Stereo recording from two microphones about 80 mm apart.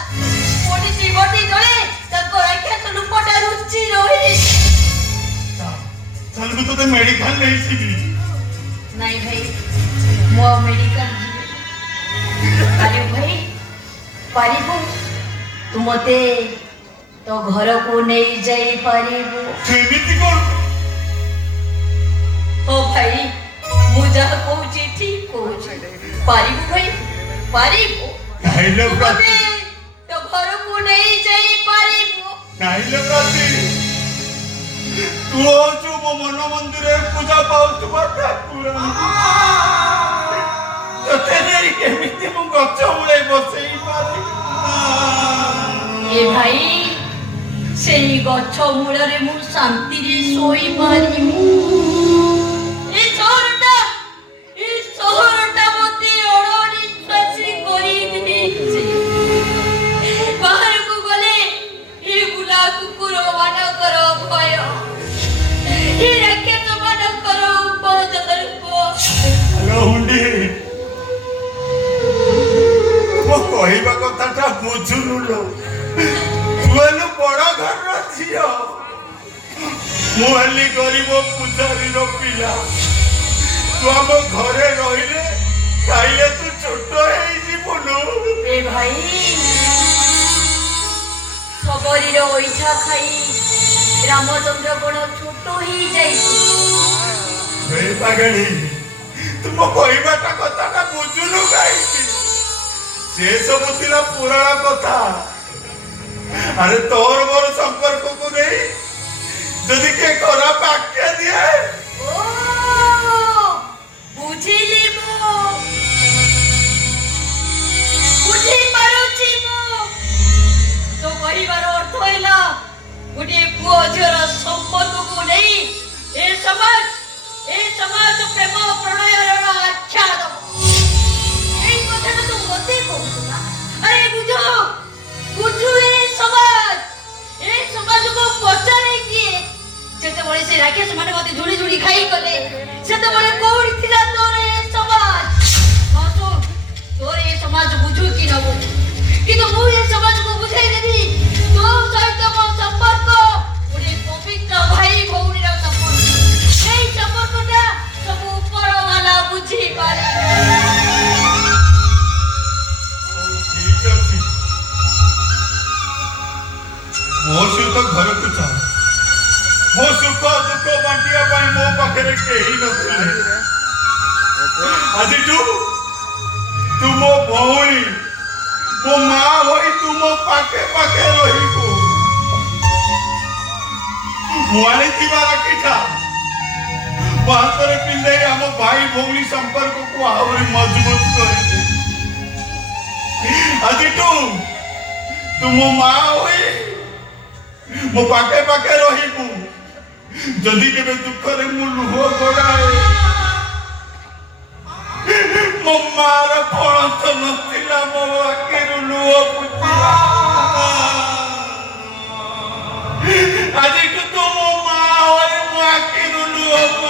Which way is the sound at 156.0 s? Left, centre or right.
Right.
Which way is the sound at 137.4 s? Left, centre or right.
Right.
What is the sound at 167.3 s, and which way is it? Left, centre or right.
Music, right.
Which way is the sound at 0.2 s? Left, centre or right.
Right.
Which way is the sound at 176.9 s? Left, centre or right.
Right.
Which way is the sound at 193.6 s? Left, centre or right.
Right.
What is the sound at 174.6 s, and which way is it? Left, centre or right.
Speech, right.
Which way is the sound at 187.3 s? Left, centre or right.
Right.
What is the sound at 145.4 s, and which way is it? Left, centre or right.
Music, right.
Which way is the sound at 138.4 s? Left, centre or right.
Right.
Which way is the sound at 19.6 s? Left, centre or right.
Right.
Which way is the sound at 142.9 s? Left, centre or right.
Right.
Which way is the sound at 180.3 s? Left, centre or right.
Right.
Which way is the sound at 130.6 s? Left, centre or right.
Right.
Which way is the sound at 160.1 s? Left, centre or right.
Right.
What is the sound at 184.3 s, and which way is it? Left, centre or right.
Speech, right.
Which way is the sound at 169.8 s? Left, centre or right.
Right.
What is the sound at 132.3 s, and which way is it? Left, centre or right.
Music, right.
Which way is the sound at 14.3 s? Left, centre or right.
Right.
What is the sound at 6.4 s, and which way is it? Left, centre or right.
A man's voice, right.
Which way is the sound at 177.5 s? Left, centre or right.
Right.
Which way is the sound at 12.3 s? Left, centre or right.
Right.